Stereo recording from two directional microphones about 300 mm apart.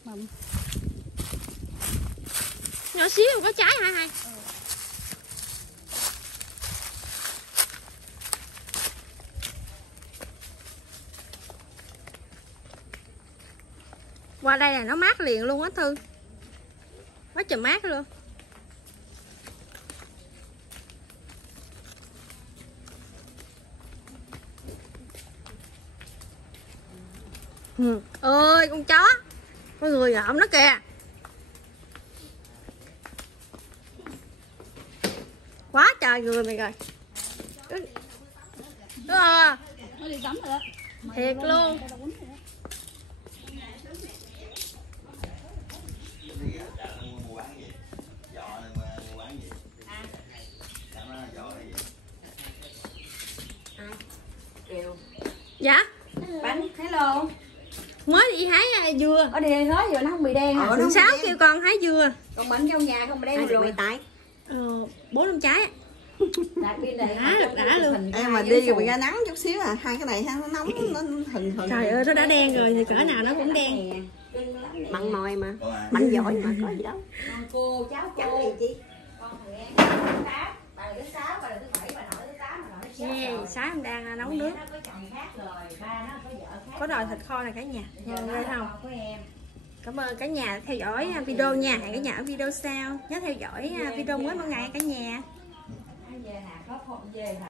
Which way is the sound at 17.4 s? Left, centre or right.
Centre.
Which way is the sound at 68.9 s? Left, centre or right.
Centre.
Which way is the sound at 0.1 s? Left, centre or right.
Centre.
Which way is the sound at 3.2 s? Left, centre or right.
Centre.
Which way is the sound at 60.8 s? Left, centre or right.
Centre.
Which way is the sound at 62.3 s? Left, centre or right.
Left.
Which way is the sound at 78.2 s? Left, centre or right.
Left.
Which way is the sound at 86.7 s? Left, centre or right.
Centre.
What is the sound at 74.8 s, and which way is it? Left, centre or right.
A man's voice, centre.